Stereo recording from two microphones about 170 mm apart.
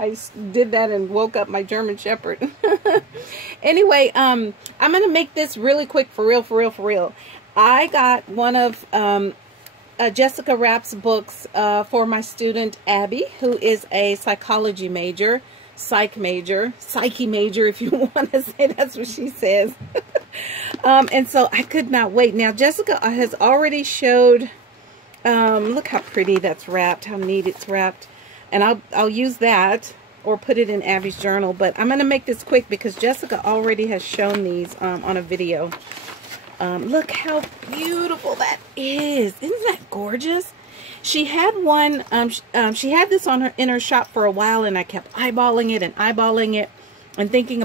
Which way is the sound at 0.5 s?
30° right (ahead or behind).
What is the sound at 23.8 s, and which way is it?
Speech, 50° right (ahead or behind).